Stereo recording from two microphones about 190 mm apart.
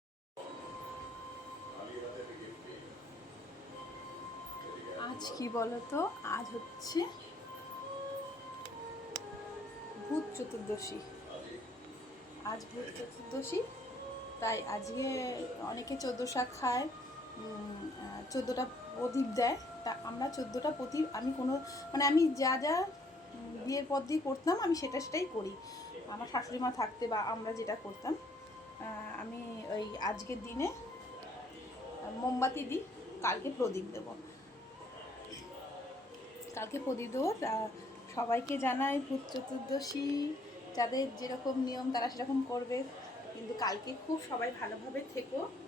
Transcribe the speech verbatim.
আজ কি বলতো, আজ হচ্ছে ভূত চতুর্দশী। আজ ভূত চতুর্দশী, তাই আজকে অনেকে চোদ্দো শাক খায়, চোদ্দোটা প্রদীপ দেয়। তা আমরা চোদ্দোটা প্রদীপ, আমি কোনো মানে আমি যা যা বিয়ের পর দিয়ে করতাম আমি সেটা সেটাই করি। আমার শাশুড়ি মা থাকতে বা আমরা যেটা করতাম, আমি ওই আজকের দিনে মোমবাতি দিই, কালকে প্রদীপ দেবো কালকে প্রদীপ দেবো সবাইকে জানাই ভূত চতুর্দশী। যাদের যেরকম নিয়ম তারা সেরকম করবে, কিন্তু কালকে খুব সবাই ভালোভাবে থেকো।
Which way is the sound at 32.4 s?
15° left (ahead or behind).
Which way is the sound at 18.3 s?
20° left (ahead or behind).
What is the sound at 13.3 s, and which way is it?
A woman's voice, 15° left (ahead or behind).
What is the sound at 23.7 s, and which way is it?
A woman's voice, 20° left (ahead or behind).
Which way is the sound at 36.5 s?
15° left (ahead or behind).